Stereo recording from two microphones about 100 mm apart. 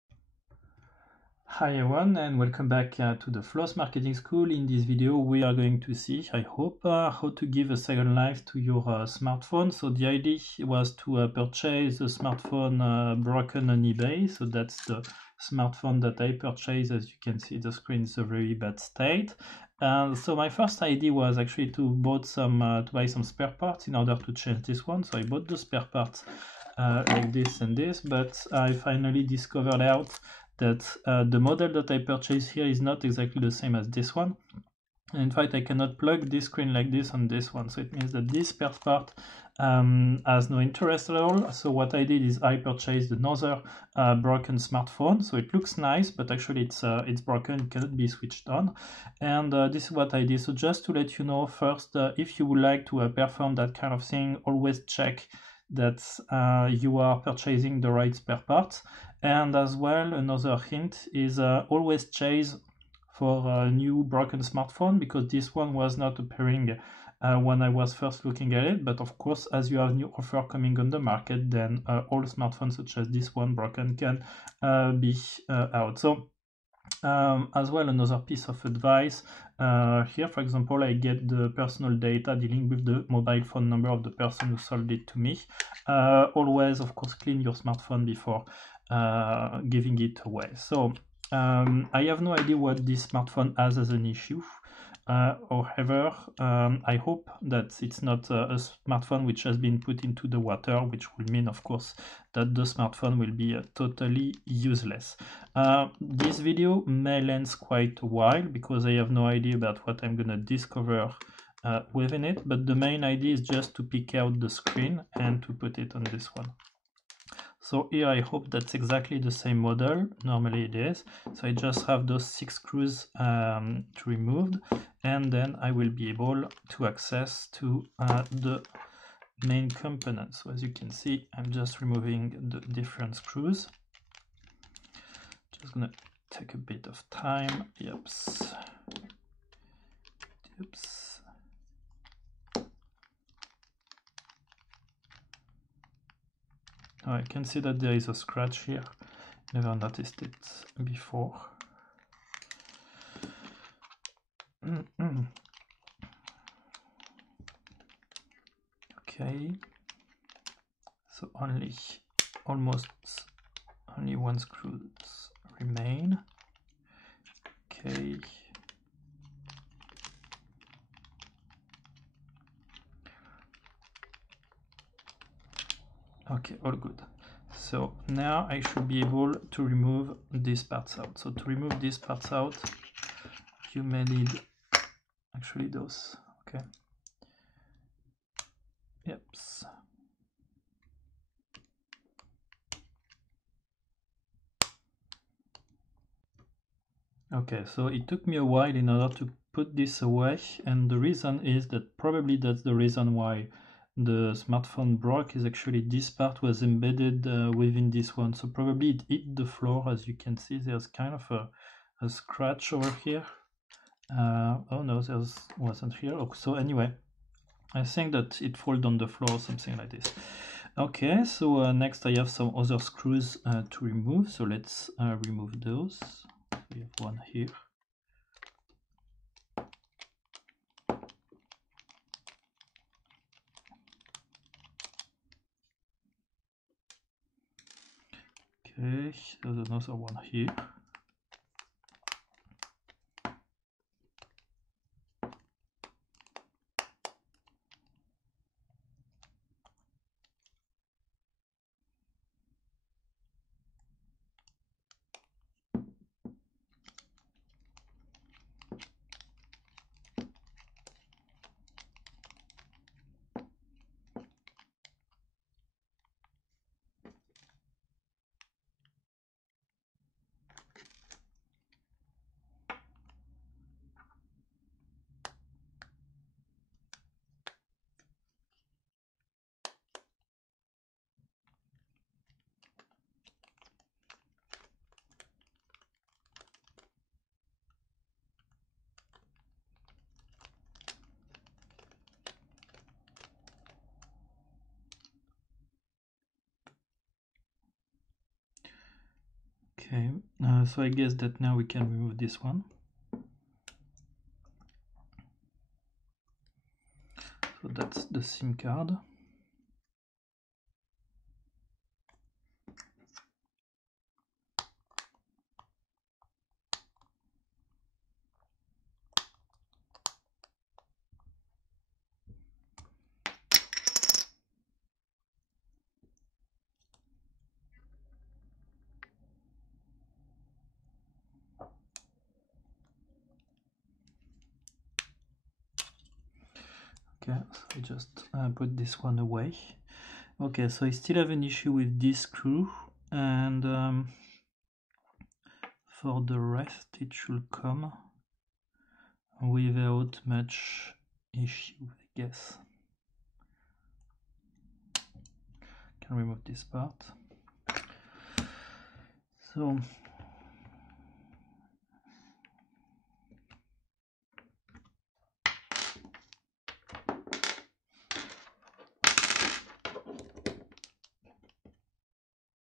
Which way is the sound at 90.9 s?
25° right (ahead or behind).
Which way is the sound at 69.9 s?
25° right (ahead or behind).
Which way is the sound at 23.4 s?
30° right (ahead or behind).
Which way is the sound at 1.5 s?
35° right (ahead or behind).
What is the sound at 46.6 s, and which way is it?
Speech, 30° right (ahead or behind).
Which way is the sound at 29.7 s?
15° right (ahead or behind).